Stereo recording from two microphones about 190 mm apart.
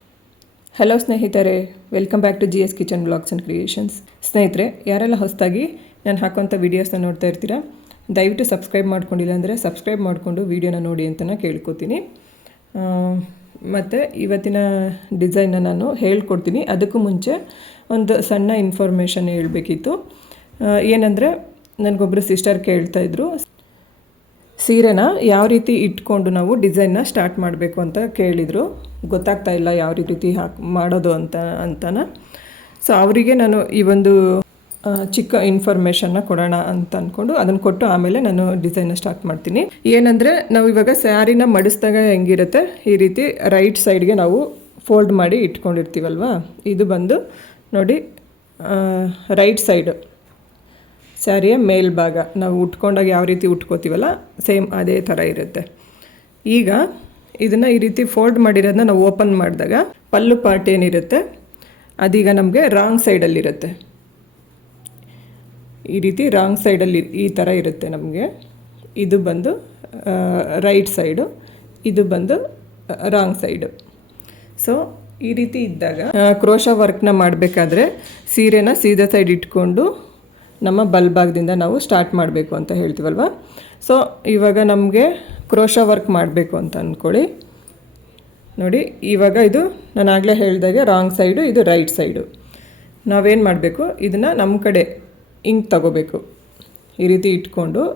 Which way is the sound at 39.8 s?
60° left (ahead or behind).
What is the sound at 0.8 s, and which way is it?
A woman's voice, 25° left (ahead or behind).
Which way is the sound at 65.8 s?
40° left (ahead or behind).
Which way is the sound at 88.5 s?
40° left (ahead or behind).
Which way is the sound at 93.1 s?
40° left (ahead or behind).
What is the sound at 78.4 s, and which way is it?
Speech, 45° left (ahead or behind).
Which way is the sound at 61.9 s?
55° left (ahead or behind).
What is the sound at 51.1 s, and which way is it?
Speech, 30° left (ahead or behind).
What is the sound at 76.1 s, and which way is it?
Speech, 35° left (ahead or behind).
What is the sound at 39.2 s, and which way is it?
Speech, 35° left (ahead or behind).